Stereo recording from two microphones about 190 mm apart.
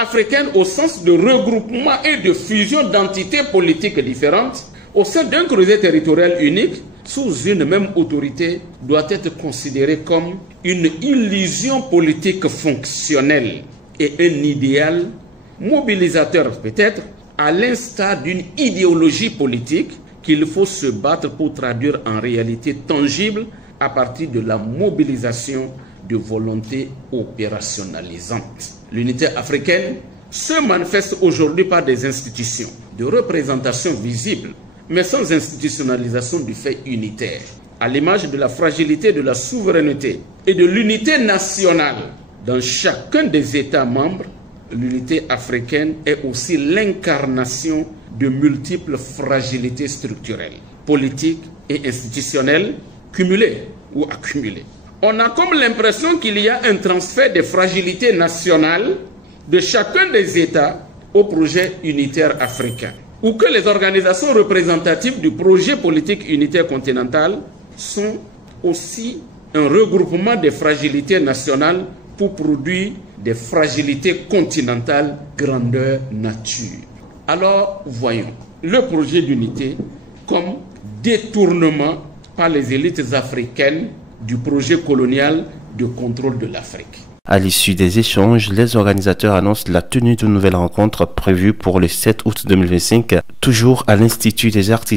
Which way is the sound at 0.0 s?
60° right (ahead or behind).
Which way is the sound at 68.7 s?
60° right (ahead or behind).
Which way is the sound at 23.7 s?
60° right (ahead or behind).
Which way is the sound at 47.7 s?
60° right (ahead or behind).